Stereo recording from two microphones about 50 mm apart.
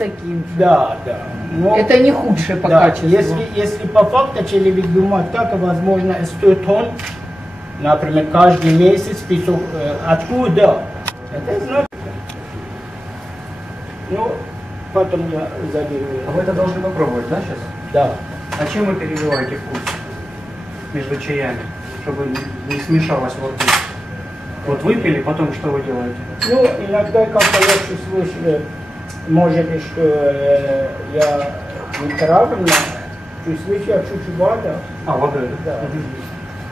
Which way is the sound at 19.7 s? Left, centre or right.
Centre.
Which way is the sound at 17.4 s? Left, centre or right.
Centre.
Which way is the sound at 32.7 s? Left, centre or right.
Centre.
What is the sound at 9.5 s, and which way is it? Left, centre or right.
A man's voice, centre.